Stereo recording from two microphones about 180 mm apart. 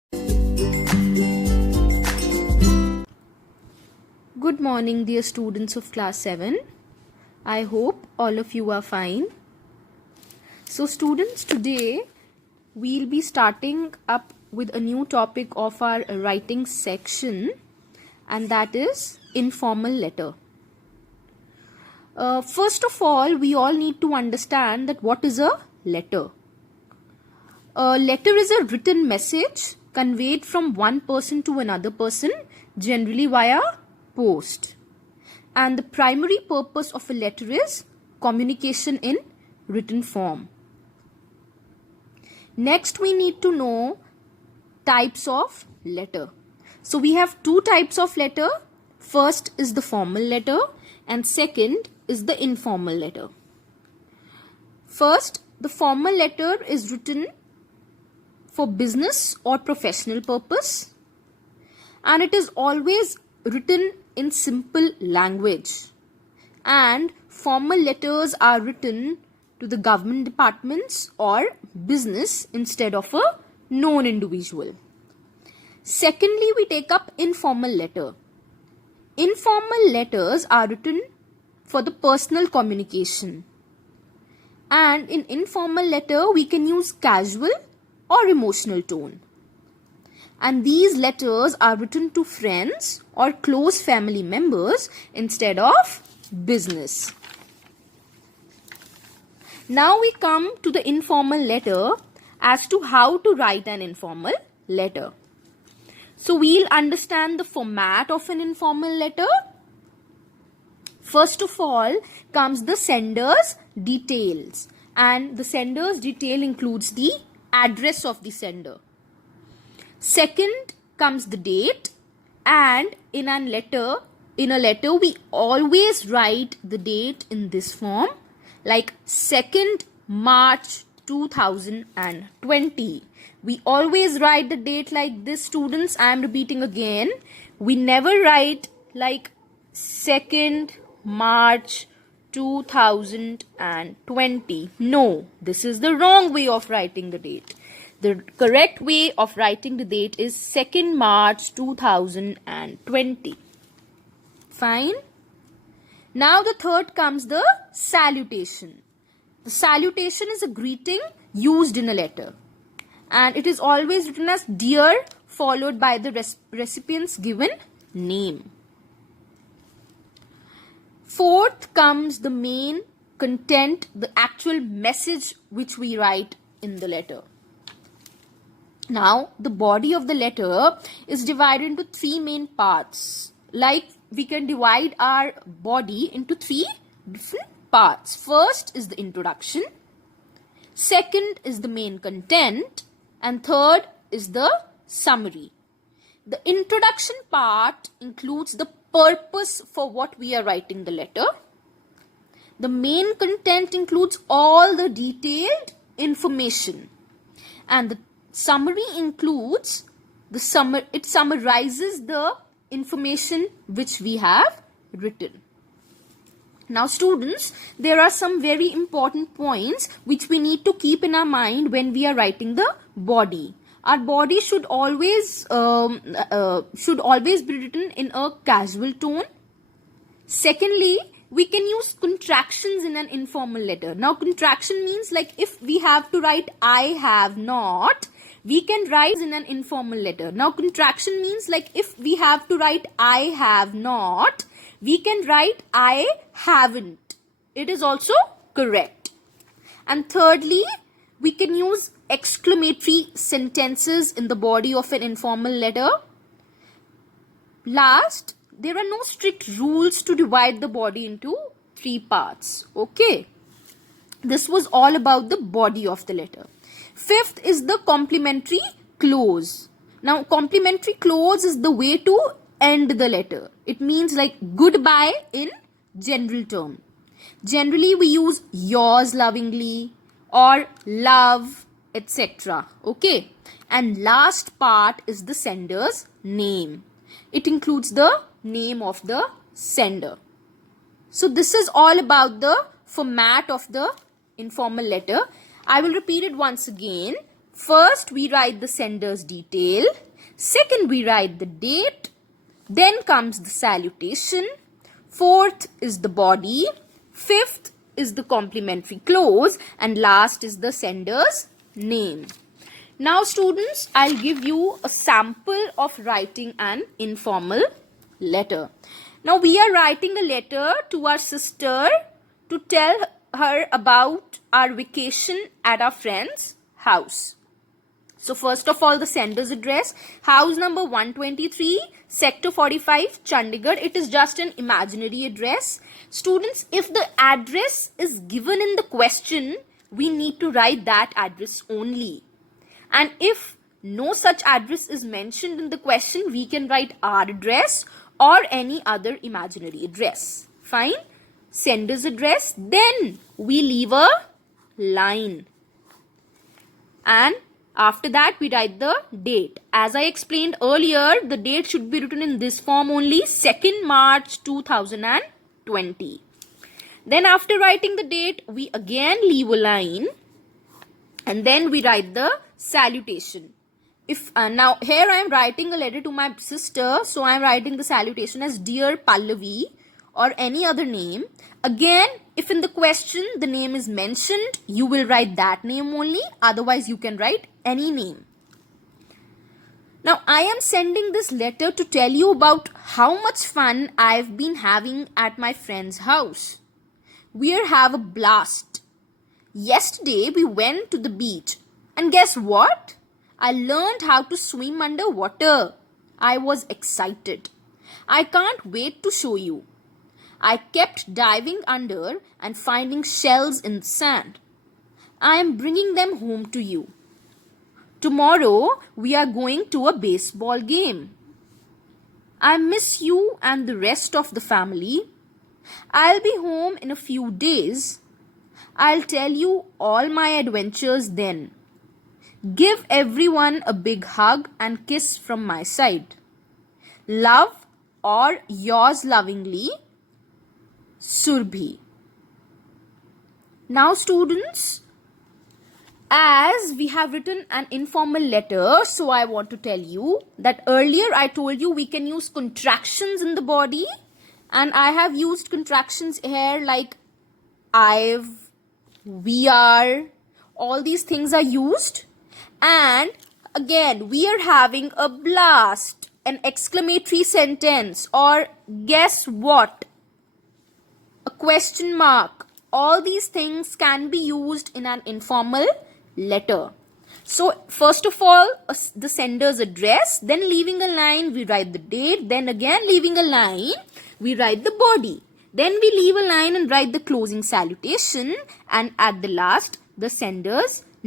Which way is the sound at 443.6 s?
15° left (ahead or behind).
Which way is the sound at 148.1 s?
10° right (ahead or behind).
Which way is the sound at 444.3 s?
10° left (ahead or behind).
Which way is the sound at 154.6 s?
20° left (ahead or behind).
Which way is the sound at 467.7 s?
20° left (ahead or behind).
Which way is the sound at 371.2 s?
10° left (ahead or behind).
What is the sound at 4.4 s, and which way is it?
A woman's voice, 20° left (ahead or behind).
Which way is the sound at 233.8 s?
15° left (ahead or behind).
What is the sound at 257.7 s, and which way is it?
Speech, 20° left (ahead or behind).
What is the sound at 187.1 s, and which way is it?
Speech, 20° left (ahead or behind).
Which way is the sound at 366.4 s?
10° left (ahead or behind).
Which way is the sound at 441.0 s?
10° left (ahead or behind).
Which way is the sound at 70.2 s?
20° left (ahead or behind).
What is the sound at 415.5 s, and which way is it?
A woman's voice, 15° left (ahead or behind).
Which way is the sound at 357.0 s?
15° left (ahead or behind).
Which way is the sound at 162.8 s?
20° left (ahead or behind).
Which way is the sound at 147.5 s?
10° left (ahead or behind).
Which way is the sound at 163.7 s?
15° left (ahead or behind).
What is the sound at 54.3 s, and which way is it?
A woman's voice, 20° left (ahead or behind).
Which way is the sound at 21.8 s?
20° left (ahead or behind).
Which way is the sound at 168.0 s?
25° left (ahead or behind).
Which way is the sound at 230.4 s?
15° left (ahead or behind).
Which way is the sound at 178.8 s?
20° left (ahead or behind).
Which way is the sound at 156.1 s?
20° left (ahead or behind).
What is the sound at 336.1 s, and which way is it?
A woman's voice, 5° left (ahead or behind).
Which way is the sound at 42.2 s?
20° left (ahead or behind).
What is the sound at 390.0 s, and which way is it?
A woman's voice, 15° left (ahead or behind).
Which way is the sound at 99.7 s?
15° left (ahead or behind).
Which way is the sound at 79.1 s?
15° left (ahead or behind).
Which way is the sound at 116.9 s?
15° left (ahead or behind).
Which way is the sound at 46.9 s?
15° left (ahead or behind).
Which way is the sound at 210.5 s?
20° left (ahead or behind).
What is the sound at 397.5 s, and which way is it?
A woman's voice, 20° left (ahead or behind).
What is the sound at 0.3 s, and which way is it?
Music, centre (ahead or behind).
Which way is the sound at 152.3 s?
5° left (ahead or behind).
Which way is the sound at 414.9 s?
25° left (ahead or behind).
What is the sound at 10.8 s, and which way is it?
A woman's voice, 15° left (ahead or behind).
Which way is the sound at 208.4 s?
20° left (ahead or behind).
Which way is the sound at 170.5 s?
20° left (ahead or behind).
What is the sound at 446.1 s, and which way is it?
A woman's voice, 15° left (ahead or behind).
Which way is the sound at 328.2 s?
10° left (ahead or behind).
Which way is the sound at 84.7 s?
20° left (ahead or behind).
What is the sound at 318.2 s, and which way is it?
A woman's voice, 20° left (ahead or behind).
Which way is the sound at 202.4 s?
20° left (ahead or behind).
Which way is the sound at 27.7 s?
20° left (ahead or behind).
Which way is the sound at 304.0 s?
15° left (ahead or behind).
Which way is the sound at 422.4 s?
15° left (ahead or behind).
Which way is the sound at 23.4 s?
15° left (ahead or behind).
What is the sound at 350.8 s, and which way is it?
A woman's voice, 10° left (ahead or behind).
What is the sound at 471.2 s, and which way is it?
A woman's voice, 15° left (ahead or behind).